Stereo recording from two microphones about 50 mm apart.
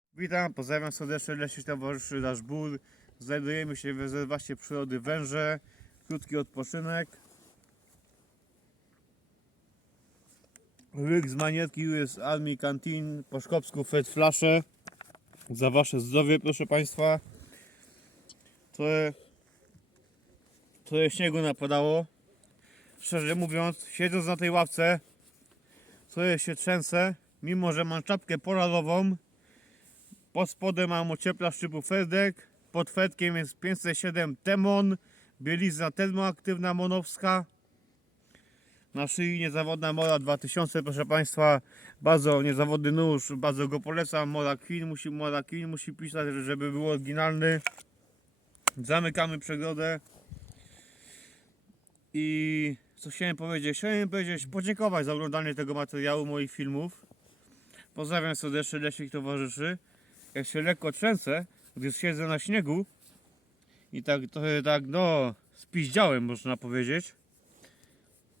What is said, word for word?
Witam, pozdrawiam serdecznie, leśnych towarzyszy Nasz Bór. Znajdujemy się w rezerwacie przyrody Węże. Krótki odpoczynek. Ryk z manierki U S Army Canteen, po szkopsku Fed Flasze. Za wasze zdrowie, proszę państwa. Trochę, trochę śniegu napadało. Szczerze mówiąc, siedząc na tej ławce, trochę się trzęsę, mimo że mam czapkę polarową. Pod spodem mam ociepla szczypu Ferdek. Pod Ferdkiem jest pięćset siedem Temon. Bielizna termoaktywna monowska. Na szyi niezawodna Mora dwa tysiące, proszę państwa. Bardzo niezawodny nóż, bardzo go polecam. Mora Queen musi, Mora Queen musi pisać, żeby był oryginalny. Zamykamy przegrodę. I co chciałem powiedzieć? Chciałem powiedzieć, podziękować za oglądanie tego materiału, moich filmów. Pozdrawiam serdecznie leśnych towarzyszy. Jak się lekko trzęsę, gdy siedzę na śniegu i tak trochę tak no spiździałem, można powiedzieć.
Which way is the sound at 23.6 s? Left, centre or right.
Left.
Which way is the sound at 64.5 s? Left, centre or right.
Centre.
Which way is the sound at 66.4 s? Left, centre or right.
Centre.